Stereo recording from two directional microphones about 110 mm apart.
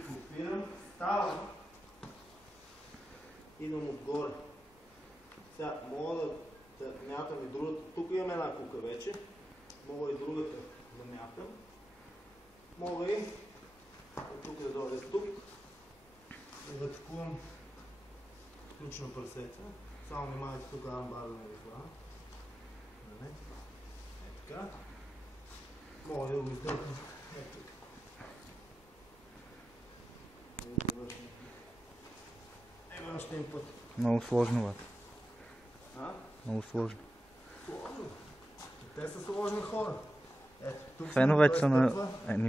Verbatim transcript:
Kupujemo, stavamo, идвам отгоре. Сега мога да, да мятам и другата. Тук имам една кука вече. Мога и другата да мятам. Мога и от тук да дойде тук. Да въткувам ключно прасеца. Само внимавайте тук амбар да не ви хвана. Е така. Мога да го издърпам. Е тук. Има още един път. Много сложно, бе. А? Много сложно. Сложно? Те са сложни хора. Ето, тук феновете са на...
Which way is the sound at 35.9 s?
15° left (ahead or behind).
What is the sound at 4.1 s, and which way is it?
A man's voice, 25° left (ahead or behind).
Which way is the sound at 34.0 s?
Centre (ahead or behind).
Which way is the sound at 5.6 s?
20° left (ahead or behind).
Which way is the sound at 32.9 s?
15° left (ahead or behind).